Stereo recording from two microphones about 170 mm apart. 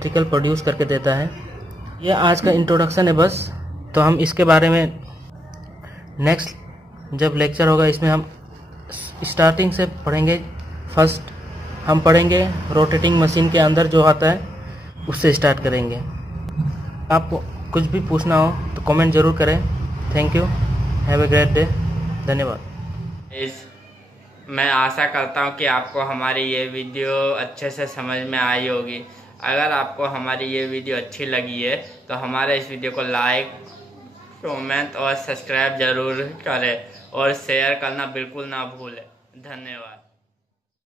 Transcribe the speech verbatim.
Article produce करके देता है। ये आज का इंट्रोडक्शन है बस, तो हम इसके बारे में नेक्स्ट जब लेक्चर होगा इसमें हम स्टार्टिंग से पढ़ेंगे। फर्स्ट हम पढ़ेंगे रोटेटिंग मशीन के अंदर जो आता है उससे स्टार्ट करेंगे। आपको कुछ भी पूछना हो तो कमेंट ज़रूर करें। Thank you, have a great day, धन्यवाद। इस मैं आशा करता हूँ कि आपको हमारी ये वीडियो अच्छे से समझ में आई होगी। अगर आपको हमारी ये वीडियो अच्छी लगी है तो हमारे इस वीडियो को लाइक, कमेंट और सब्सक्राइब ज़रूर करें और शेयर करना बिल्कुल ना भूलें। धन्यवाद।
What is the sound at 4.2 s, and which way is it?
Speech, 5° right (ahead or behind).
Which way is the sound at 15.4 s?
15° right (ahead or behind).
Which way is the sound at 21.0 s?
15° right (ahead or behind).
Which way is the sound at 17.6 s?
10° right (ahead or behind).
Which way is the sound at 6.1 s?
5° right (ahead or behind).